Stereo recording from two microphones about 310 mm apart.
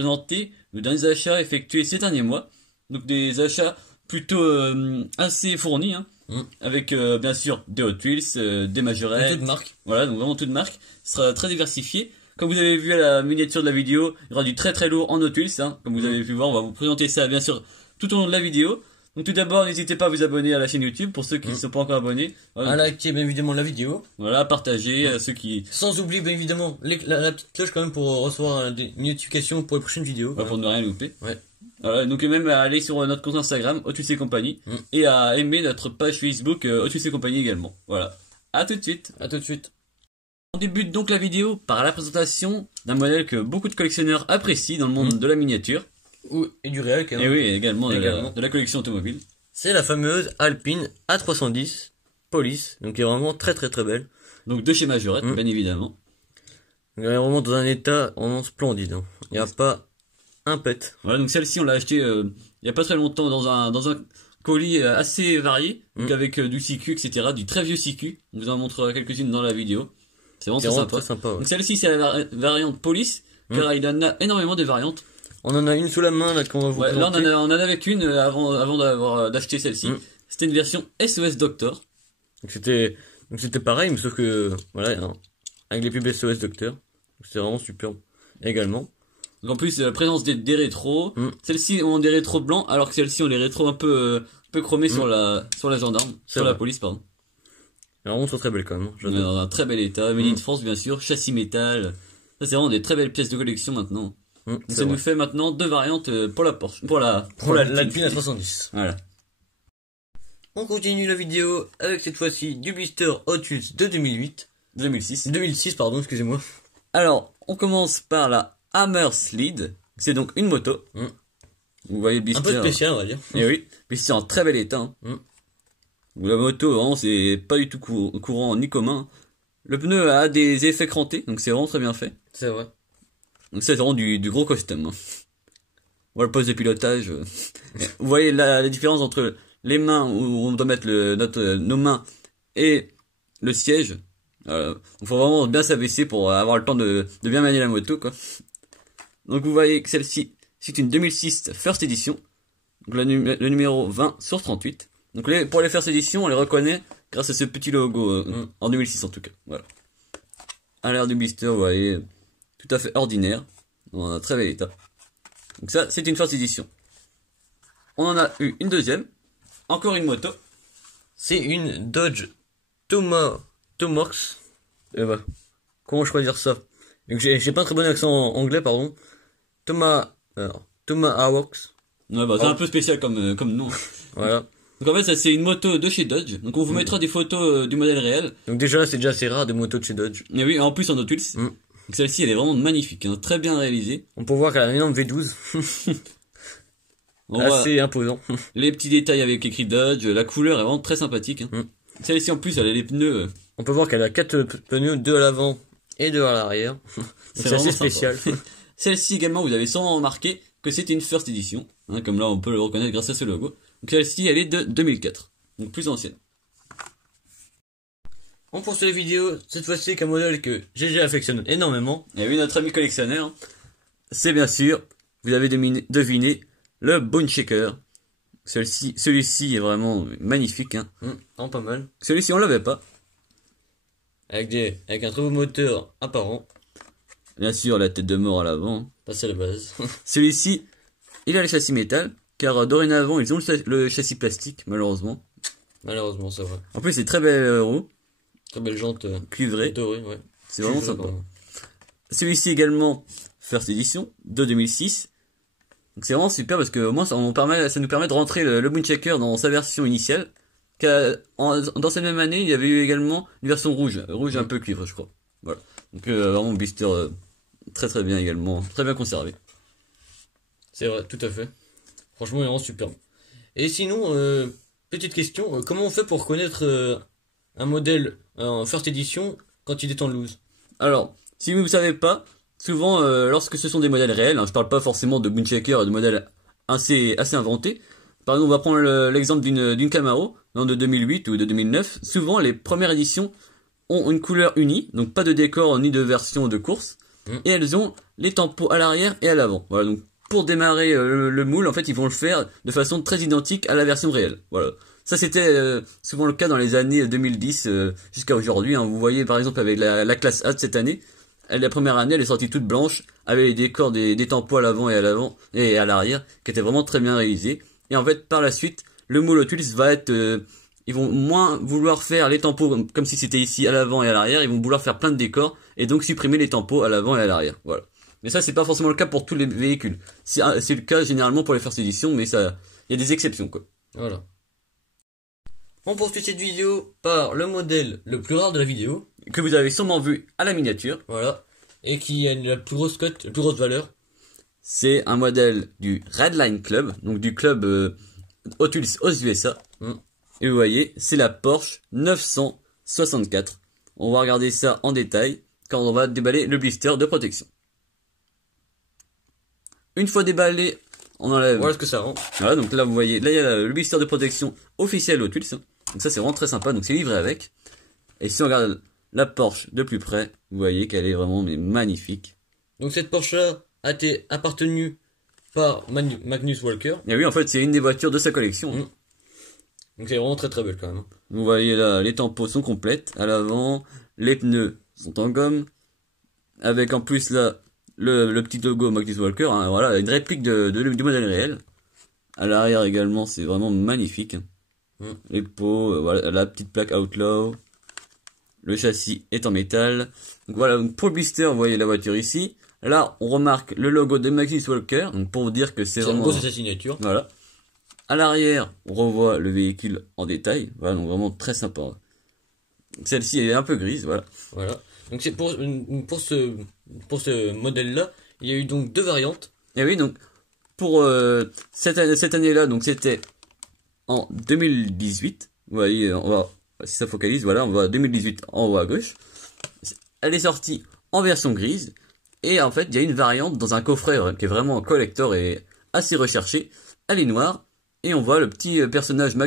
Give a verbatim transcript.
présenter le dernier achat effectué ces derniers mois. Donc des achats plutôt euh, assez fournis, hein, mmh. avec euh, bien sûr des Hot Wheels, euh, des majorettes. Toutes marques. Voilà, donc vraiment toutes marques. Ce sera très diversifié. Comme vous avez vu à la miniature de la vidéo, il y aura du très très lourd en Hot Wheels. Hein. Comme vous mmh. avez pu voir, on va vous présenter ça bien sûr tout au long de la vidéo. Donc tout d'abord, n'hésitez pas à vous abonner à la chaîne YouTube pour ceux qui ne mmh. sont pas encore abonnés. Voilà. À liker bien évidemment la vidéo. Voilà, à partager mmh. à ceux qui... Sans oublier bien évidemment les, la, la petite cloche quand même pour recevoir des notifications pour les prochaines vidéos. Ouais, voilà. Pour ne rien louper. Ouais. Voilà, donc même à aller sur notre compte Instagram, Hot Wheels et compagnie, mmh. et à aimer notre page Facebook euh, Hot Wheels et compagnie également. Voilà. À tout de suite. À tout de suite. On débute donc la vidéo par la présentation d'un modèle que beaucoup de collectionneurs apprécient dans le monde mmh. de la miniature. Et du réel, quand même. Et oui, également, également. De, la, de la collection automobile. C'est la fameuse Alpine A trois cent dix Police, donc qui est vraiment très très très belle. Donc de chez Majorette, mmh. bien évidemment. Elle est vraiment dans un état vraiment splendide. Hein. Il n'y a pas un pet. Voilà, donc celle-ci on l'a achetée euh, il n'y a pas très longtemps dans un dans un colis assez varié, donc mmh. avec euh, du C Q, et cetera, du très vieux C Q. On vous en montrera quelques-unes dans la vidéo. C'est vraiment, très, vraiment sympa. très sympa. Ouais. Donc celle-ci c'est la variante Police, mmh. car il en a énormément de variantes. On en a une sous la main là qu'on va vous ouais, là on en, a, on en avait qu'une avant, avant d'avoir d'acheter celle-ci. Mmh. C'était une version S O S Doctor. Donc c'était donc c'était pareil, mais sauf que voilà, hein, avec les pubs S O S Doctor. C'était vraiment superbe également. Donc en plus la présence des, des rétros. Mmh. Celles-ci ont des rétros blancs, alors que celles-ci ont les rétros un peu un peu chromés mmh. sur la sur la gendarme, sur vrai. la police pardon. Alors vraiment très belle quand même. Hein, dans un très bel état, made in France bien sûr, châssis métal. Ça c'est vraiment des très belles pièces de collection maintenant. Mmh, ça nous fait maintenant deux variantes pour la Porsche, pour la pour la l'Alpine A trois cent dix. Voilà. On continue la vidéo avec cette fois-ci du blister Hot Wheels de deux mille huit, deux mille six, deux mille six pardon, excusez-moi. Alors, on commence par la Hammerslide. C'est donc une moto. Mmh. Vous voyez le blister. Un peu spécial, on va dire. Et oui, blister en très bel état. Hein. Mmh. La moto, vraiment, c'est pas du tout cour courant ni commun. Le pneu a des effets crantés, donc c'est vraiment très bien fait. C'est vrai. Donc c'est vraiment du, du gros custom. Hein. Voilà le poste de pilotage. Vous voyez la, la différence entre les mains où on doit mettre le, notre, nos mains et le siège. Euh, il faut vraiment bien s'abaisser pour avoir le temps de, de bien manier la moto, quoi. Donc vous voyez que celle-ci, c'est une deux mille six First Edition. Donc le, le numéro vingt sur trente-huit. Donc les, pour les First Edition, on les reconnaît grâce à ce petit logo. Euh, mm. En deux mille six en tout cas. Voilà. À l'air du blister, vous voyez... tout à fait ordinaire, dans un très bel état. Donc ça, c'est une First Edition. On en a eu une deuxième, encore une moto. C'est une Dodge Toma, Tomox. Eh ben, comment je pourrais dire ça? J'ai pas un très bon accent anglais, pardon. Toma, alors, Tomahawk. Ouais, bah, c'est oh. un peu spécial comme, euh, comme nom. Voilà. Donc en fait, ça c'est une moto de chez Dodge. Donc on vous mmh. mettra des photos euh, du modèle réel. Donc déjà, c'est déjà assez rare des motos de chez Dodge. Et oui, en plus en Hot Wheels. Mmh. Donc celle-ci elle est vraiment magnifique, hein, très bien réalisée. On peut voir qu'elle a un énorme V douze. Assez imposant. Les petits détails avec écrit Dodge, la couleur est vraiment très sympathique. Hein. Mm. Celle-ci en plus elle a les pneus. On peut voir qu'elle a quatre pneus, deux à l'avant et deux à l'arrière. C'est assez spécial. Celle-ci également vous avez sûrement remarqué que c'est une First Edition. Hein, comme là on peut le reconnaître grâce à ce logo. Donc celle-ci elle est de deux mille quatre, donc plus ancienne. On poursuit la vidéo, cette fois-ci avec un modèle que G G affectionne énormément. Et oui, notre ami collectionneur, c'est bien sûr, vous avez deviné, le Bone Shaker. Celui-ci celui-ci est vraiment magnifique. Hein. Mmh, non, pas mal. Celui-ci on l'avait pas. Avec, des, avec un nouveau moteur apparent. Bien sûr, la tête de mort à l'avant. Ça, c'est la base. Celui-ci, il a le châssis métal, car euh, dorénavant, ils ont le, le châssis plastique, malheureusement. Malheureusement, c'est vrai. En plus, c'est très belle euh, roue. Très belle jante euh, cuivrée. Dorée, ouais. C'est vraiment sympa. Pas. Celui-ci également, First Edition, de deux mille six. Donc c'est vraiment super parce que au moins ça, on permet, ça nous permet de rentrer le, le Moonshakers dans sa version initiale. Car en, dans cette même année, il y avait eu également une version rouge. Rouge un peu cuivre, je crois. Voilà. Donc euh, vraiment, blister euh, très très bien également. Très bien conservé. C'est vrai, tout à fait. Franchement, il est vraiment superbe. Et sinon... Euh... Petite question, comment on fait pour connaître euh, un modèle en First Edition quand il est en loose? Alors, si vous ne savez pas, souvent euh, lorsque ce sont des modèles réels, hein, je parle pas forcément de Moonshaker et de modèles assez, assez inventés. Par exemple, on va prendre l'exemple d'une d'une Camaro, non, de deux mille huit ou de deux mille neuf. Souvent, les premières éditions ont une couleur unie, donc pas de décor ni de version de course. Mmh. Et elles ont les tampons à l'arrière et à l'avant. Voilà, donc pour démarrer euh, le, le moule, en fait, ils vont le faire de façon très identique à la version réelle. Voilà. Ça, c'était euh, souvent le cas dans les années deux mille dix euh, jusqu'à aujourd'hui. Hein. Vous voyez, par exemple, avec la, la classe A de cette année, elle, la première année, elle est sortie toute blanche, avec les décors des, des tampons à l'avant et à l'avant et à l'arrière, qui étaient vraiment très bien réalisés. Et en fait, par la suite, le moule Hot Wheels va être... Euh, ils vont moins vouloir faire les tampons comme, comme si c'était ici à l'avant et à l'arrière. Ils vont vouloir faire plein de décors et donc supprimer les tampons à l'avant et à l'arrière. Voilà. Mais ça, c'est pas forcément le cas pour tous les véhicules. C'est le cas généralement pour les First Edition, mais ça, il y a des exceptions, quoi. Voilà. On poursuit cette vidéo par le modèle le plus rare de la vidéo. Que vous avez sûrement vu à la miniature. Voilà. Et qui a la plus grosse cote, la plus grosse valeur. C'est un modèle du Redline Club, donc du club euh, Hot Wheels aux U S A. Hum. Et vous voyez, c'est la Porsche neuf cent soixante-quatre. On va regarder ça en détail quand on va déballer le blister de protection. Une fois déballé, on enlève. Voilà ce que ça rend. Voilà, donc là vous voyez, là il y a le blister de protection officiel Hot Wheels. Donc ça c'est vraiment très sympa, donc c'est livré avec. Et si on regarde la Porsche de plus près, vous voyez qu'elle est vraiment mais magnifique. Donc cette Porsche là a été appartenue par Magnus Walker. Et oui, en fait c'est une des voitures de sa collection. Mmh. Donc c'est vraiment très très belle quand même. Vous voyez là, les tampons sont complètes à l'avant, les pneus sont en gomme, avec en plus là le, le petit logo Magnus Walker, hein, voilà, une réplique de, de, du modèle réel. À l'arrière également, c'est vraiment magnifique. Mmh. Les pots, euh, voilà, la petite plaque Outlaw, le châssis est en métal. Donc voilà, donc pour le blister, vous voyez la voiture ici. Là, on remarque le logo de Magnus Walker, donc pour vous dire que c'est vraiment... C'est sa signature. Voilà. À l'arrière, on revoit le véhicule en détail. Voilà, donc vraiment très sympa. Celle-ci est un peu grise, voilà. Voilà. Donc c'est pour pour ce pour ce modèle-là, il y a eu donc deux variantes. Et oui, donc pour euh, cette année, cette année-là, donc c'était en deux mille dix-huit. Vous voyez, on va si ça focalise, voilà, on voit deux mille dix-huit en haut à gauche. Elle est sortie en version grise et en fait, il y a une variante dans un coffret qui est vraiment collector et assez recherché. Elle est noire. Et on voit le petit personnage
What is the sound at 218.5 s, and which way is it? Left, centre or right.
Speech, centre.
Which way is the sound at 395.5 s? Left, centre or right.
Right.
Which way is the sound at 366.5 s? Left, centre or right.
Centre.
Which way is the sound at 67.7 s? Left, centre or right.
Right.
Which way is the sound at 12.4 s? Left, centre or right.
Centre.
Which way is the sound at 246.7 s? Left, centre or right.
Right.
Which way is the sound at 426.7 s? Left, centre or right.
Centre.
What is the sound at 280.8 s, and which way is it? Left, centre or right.
Speech, centre.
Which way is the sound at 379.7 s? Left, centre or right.
Centre.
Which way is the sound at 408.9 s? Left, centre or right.
Right.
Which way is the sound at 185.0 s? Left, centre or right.
Centre.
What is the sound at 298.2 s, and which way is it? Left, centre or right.
Speech, centre.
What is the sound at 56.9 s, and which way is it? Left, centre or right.
Speech, centre.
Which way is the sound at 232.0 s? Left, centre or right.
Centre.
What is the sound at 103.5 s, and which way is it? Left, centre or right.
Speech, right.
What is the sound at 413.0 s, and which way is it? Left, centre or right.
Speech, right.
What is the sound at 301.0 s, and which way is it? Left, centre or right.
Speech, right.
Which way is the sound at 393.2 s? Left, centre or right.
Right.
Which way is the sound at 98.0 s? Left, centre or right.
Centre.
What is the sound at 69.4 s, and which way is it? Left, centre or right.
Speech, centre.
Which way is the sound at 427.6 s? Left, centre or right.
Right.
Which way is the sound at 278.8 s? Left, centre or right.
Centre.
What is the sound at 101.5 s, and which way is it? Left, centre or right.
Speech, centre.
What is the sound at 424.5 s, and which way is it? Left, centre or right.
Speech, right.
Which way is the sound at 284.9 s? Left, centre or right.
Right.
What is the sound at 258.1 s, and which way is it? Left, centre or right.
Speech, right.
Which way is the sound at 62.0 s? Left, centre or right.
Right.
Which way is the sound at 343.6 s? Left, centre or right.
Left.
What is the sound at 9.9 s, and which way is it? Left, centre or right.
A man's voice, centre.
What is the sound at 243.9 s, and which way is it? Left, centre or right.
Speech, centre.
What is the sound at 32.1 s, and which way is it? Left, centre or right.
Speech, centre.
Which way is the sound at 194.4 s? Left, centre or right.
Centre.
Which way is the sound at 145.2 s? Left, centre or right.
Centre.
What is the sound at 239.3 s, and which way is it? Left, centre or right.
Speech, centre.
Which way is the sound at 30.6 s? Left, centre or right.
Centre.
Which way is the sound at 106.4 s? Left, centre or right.
Right.